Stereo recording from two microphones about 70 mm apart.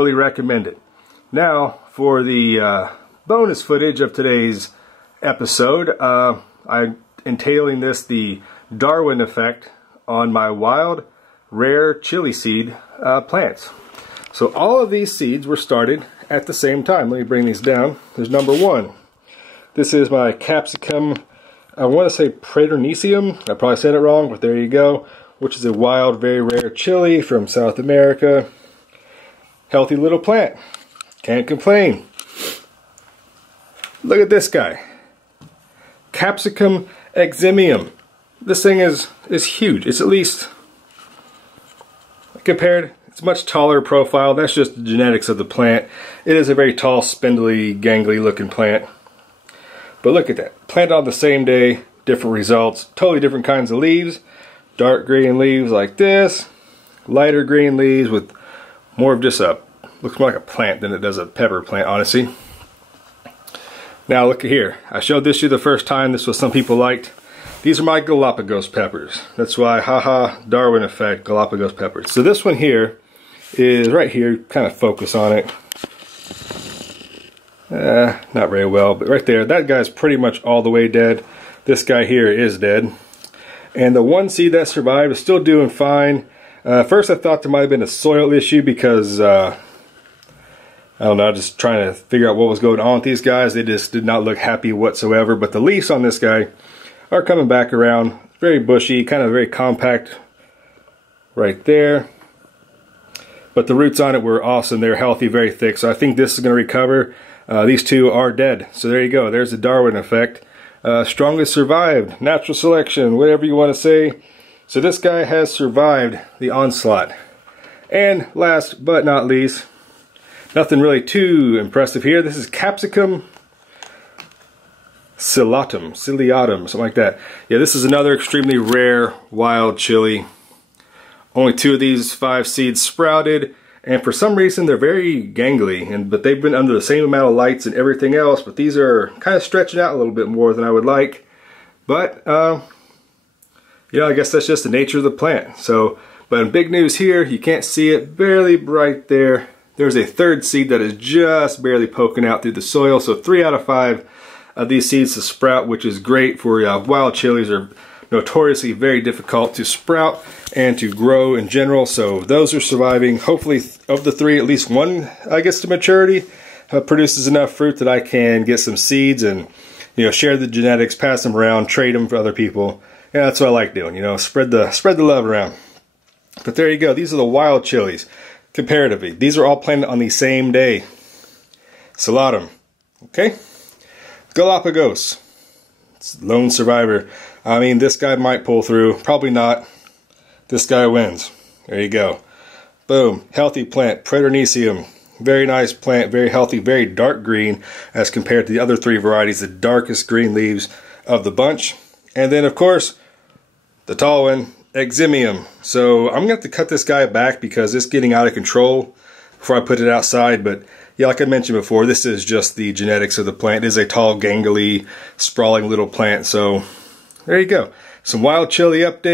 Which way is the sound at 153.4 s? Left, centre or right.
Centre.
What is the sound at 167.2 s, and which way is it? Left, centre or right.
Speech, centre.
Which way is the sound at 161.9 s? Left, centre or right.
Centre.